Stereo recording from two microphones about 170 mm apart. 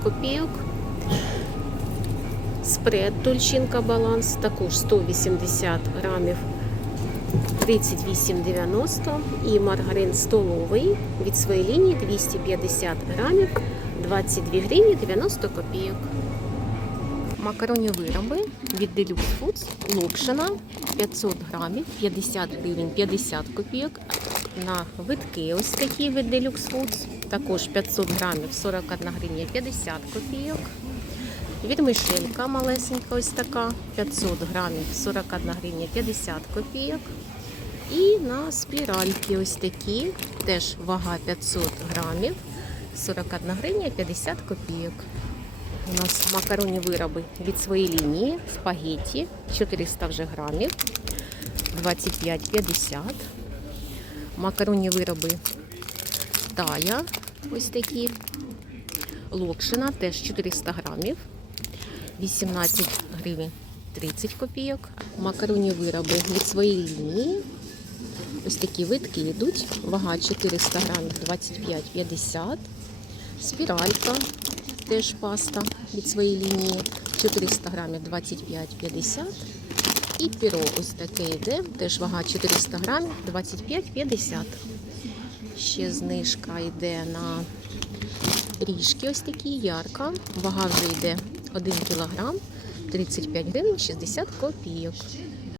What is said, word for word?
копійок. Спред Тульчинка Баланс, також сто вісімдесят грамів, тридцять вісім дев'яносто. І маргарин столовий від своєї лінії двісті п'ятдесят грамів, двадцять дві гривні дев'яносто копійок. Макаронні вироби від Deluxe Foods, Локшина, п'ятсот грамів, п'ятдесят гривень п'ятдесят копійок. На витки ось такі від Deluxe Foods, також п'ятсот грамів, сорок одна гривня п'ятдесят копійок. Від Мишелька малесенька ось така, п'ятсот грамів, сорок одна гривня п'ятдесят копійок. І на спіральки ось такі, теж вага п'ятсот грамів, сорок одна гривня п'ятдесят копійок. У нас макаронні вироби від своєї лінії, спагетті, чотириста вже грамів, двадцять п'ять п'ятдесят. Макаронні вироби Тая, ось такі, Локшина, теж чотириста грамів, вісімнадцять гривень тридцять копійок. Макаронні вироби від своєї лінії, ось такі витки йдуть, вага чотириста грамів, двадцять п'ять п'ятдесят. Спіралька, теж паста від своєї лінії, чотириста грамів, двадцять п'ять п'ятдесят. І піро ось таке йде, теж вага чотириста грамів, двадцять п'ять п'ятдесят. Ще знижка йде на ріжки ось такі, ярка. Вага вже йде один кілограм, тридцять п'ять гривень шістдесят копійок.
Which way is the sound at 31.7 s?
15° left (ahead or behind).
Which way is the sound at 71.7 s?
30° left (ahead or behind).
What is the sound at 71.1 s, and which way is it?
Speech, 35° left (ahead or behind).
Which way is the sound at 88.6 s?
20° left (ahead or behind).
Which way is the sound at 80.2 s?
30° left (ahead or behind).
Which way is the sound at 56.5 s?
10° left (ahead or behind).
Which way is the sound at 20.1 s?
20° left (ahead or behind).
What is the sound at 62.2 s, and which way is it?
Speech, 10° left (ahead or behind).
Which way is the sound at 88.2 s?
35° left (ahead or behind).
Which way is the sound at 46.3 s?
5° left (ahead or behind).